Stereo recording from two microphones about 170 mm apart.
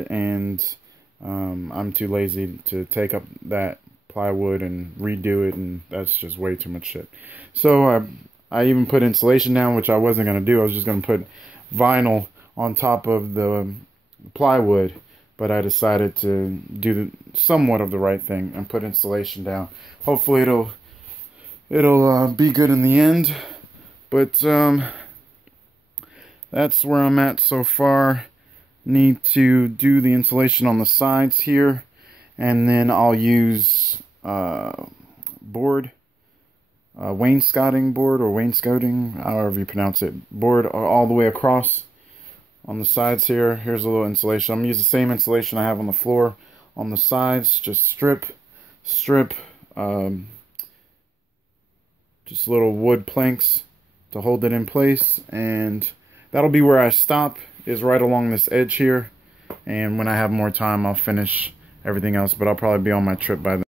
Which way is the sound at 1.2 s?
5° right (ahead or behind).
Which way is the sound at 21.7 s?
15° right (ahead or behind).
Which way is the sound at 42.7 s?
Centre (ahead or behind).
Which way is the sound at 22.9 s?
Centre (ahead or behind).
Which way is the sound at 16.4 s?
5° right (ahead or behind).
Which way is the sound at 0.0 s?
10° right (ahead or behind).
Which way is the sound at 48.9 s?
Centre (ahead or behind).